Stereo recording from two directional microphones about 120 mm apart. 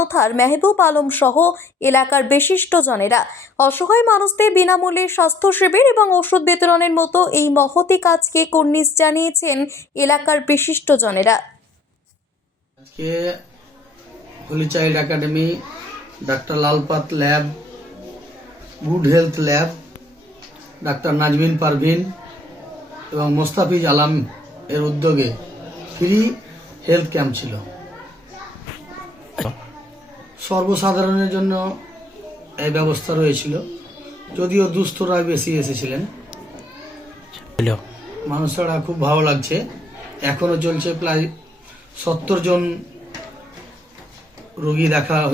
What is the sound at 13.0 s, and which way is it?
Speech, 25° right (ahead or behind).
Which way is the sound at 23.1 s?
25° right (ahead or behind).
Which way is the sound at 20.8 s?
20° right (ahead or behind).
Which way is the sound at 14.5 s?
20° right (ahead or behind).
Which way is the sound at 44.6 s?
15° right (ahead or behind).